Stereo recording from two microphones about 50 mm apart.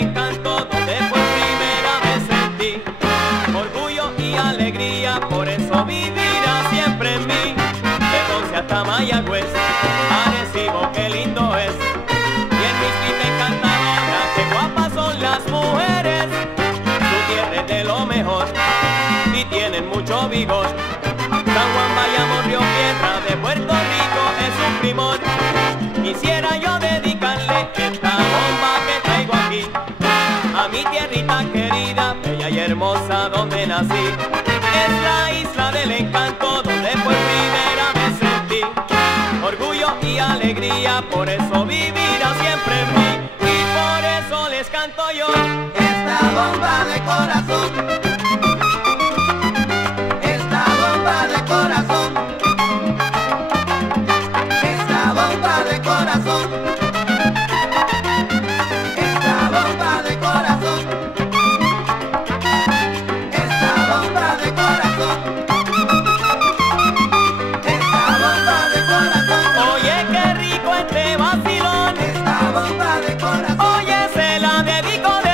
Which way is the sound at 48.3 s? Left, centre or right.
Centre.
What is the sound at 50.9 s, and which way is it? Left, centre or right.
Salsa music, centre.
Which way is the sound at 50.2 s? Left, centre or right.
Centre.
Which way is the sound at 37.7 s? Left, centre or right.
Centre.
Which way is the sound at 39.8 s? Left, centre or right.
Centre.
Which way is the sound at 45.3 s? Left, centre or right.
Centre.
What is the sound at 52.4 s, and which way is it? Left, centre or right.
Music, centre.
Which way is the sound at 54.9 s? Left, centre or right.
Centre.